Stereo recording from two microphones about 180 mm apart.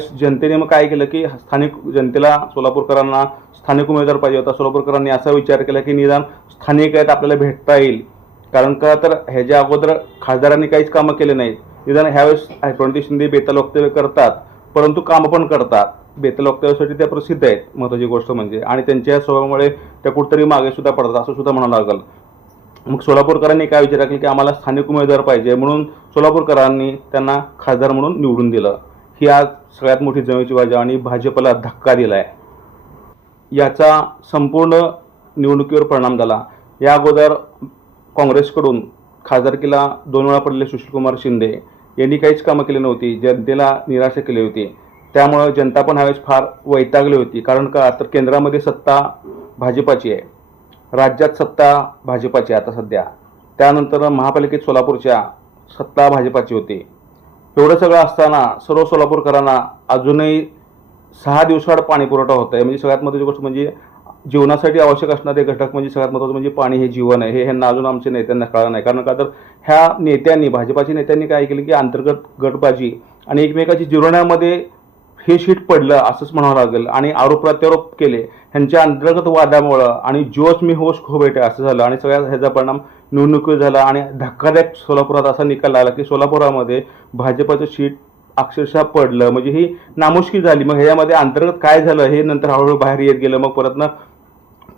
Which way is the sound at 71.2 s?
10° left (ahead or behind).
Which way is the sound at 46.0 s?
10° left (ahead or behind).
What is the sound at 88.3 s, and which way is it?
A man's voice, 10° left (ahead or behind).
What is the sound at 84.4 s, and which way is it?
A man's voice, 25° left (ahead or behind).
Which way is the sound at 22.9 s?
15° left (ahead or behind).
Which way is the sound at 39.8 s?
10° left (ahead or behind).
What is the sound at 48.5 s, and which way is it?
Speech, 35° left (ahead or behind).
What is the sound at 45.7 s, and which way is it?
Speech, 25° left (ahead or behind).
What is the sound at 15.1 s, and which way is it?
Speech, 15° left (ahead or behind).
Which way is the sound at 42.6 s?
10° left (ahead or behind).